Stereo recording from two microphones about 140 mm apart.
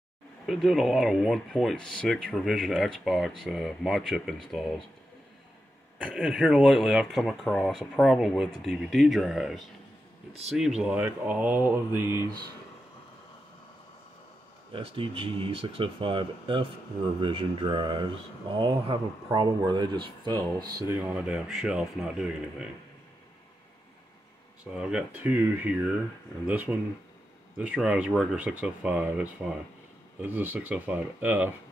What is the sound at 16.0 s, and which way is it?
Speech, 35° right (ahead or behind).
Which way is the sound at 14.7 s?
40° right (ahead or behind).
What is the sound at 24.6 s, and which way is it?
Speech, 5° right (ahead or behind).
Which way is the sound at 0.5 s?
Centre (ahead or behind).